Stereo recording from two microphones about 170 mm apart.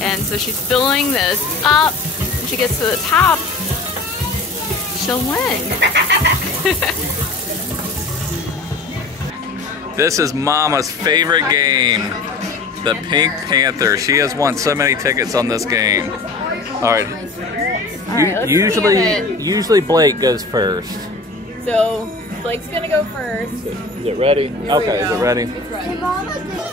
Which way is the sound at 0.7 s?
5° left (ahead or behind).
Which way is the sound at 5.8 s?
90° right.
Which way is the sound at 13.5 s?
25° right (ahead or behind).